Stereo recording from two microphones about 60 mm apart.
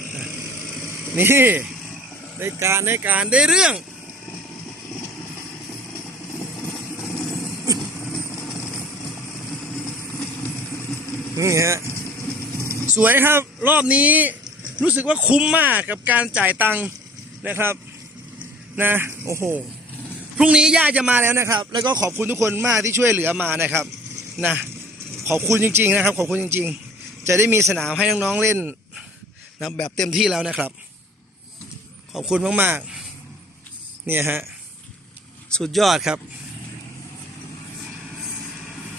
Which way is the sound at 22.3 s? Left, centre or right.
Right.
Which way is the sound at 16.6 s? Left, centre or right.
Right.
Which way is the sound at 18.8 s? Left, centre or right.
Right.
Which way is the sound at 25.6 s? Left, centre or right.
Right.